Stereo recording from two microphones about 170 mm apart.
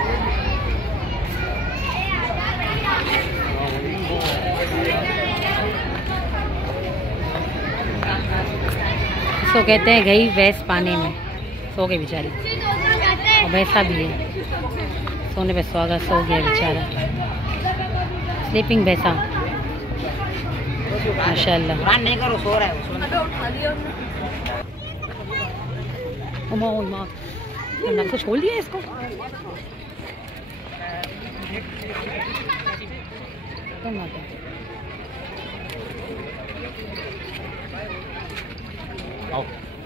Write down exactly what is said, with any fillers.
इसको कहते हैं गई भैंस पानी में, सो गई बेचारी, और भैंसा भी है, सोने पे सुहागा, सो गया बेचारा, स्लीपिंग भैंसा माशाल्लाह। नहीं करो, सो रहा है। उमा उमा तो छोड़ दिया इसको। आओ।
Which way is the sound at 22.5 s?
15° left (ahead or behind).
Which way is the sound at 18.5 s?
5° right (ahead or behind).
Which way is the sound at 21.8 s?
35° left (ahead or behind).